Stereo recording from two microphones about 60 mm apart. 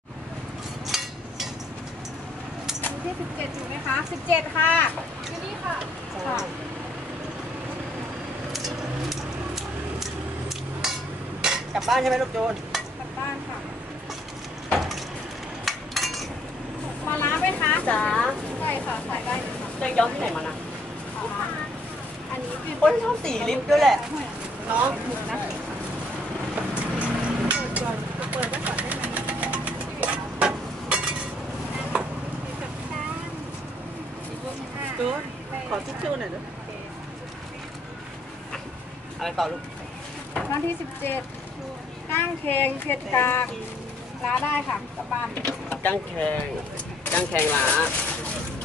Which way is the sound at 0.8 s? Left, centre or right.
Centre.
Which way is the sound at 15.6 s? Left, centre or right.
Centre.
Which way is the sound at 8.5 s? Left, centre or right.
Centre.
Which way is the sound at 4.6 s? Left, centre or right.
Left.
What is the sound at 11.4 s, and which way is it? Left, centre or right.
Stir, centre.